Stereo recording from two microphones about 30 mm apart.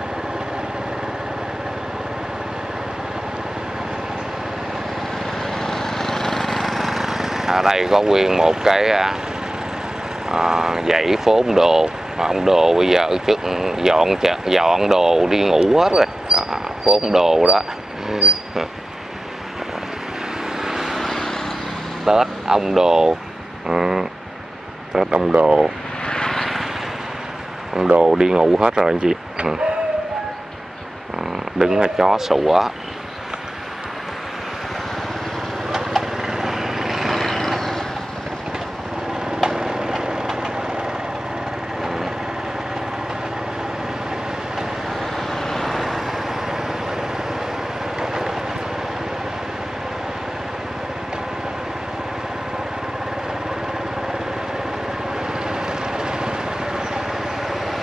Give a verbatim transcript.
Ở đây có nguyên một cái à, dãy phố ông Đồ. Ông Đồ bây giờ dọn dọn đồ đi ngủ hết rồi. À, phố ông Đồ đó. Ừ. Tết ông Đồ. Ừ. Tết ông Đồ. Ông Đồ đi ngủ hết rồi anh chị. Ừ. Đứng là chó sủa.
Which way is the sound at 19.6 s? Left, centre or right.
Centre.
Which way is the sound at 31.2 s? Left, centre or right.
Centre.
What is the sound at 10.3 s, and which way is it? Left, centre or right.
Speech, centre.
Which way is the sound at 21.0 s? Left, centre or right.
Centre.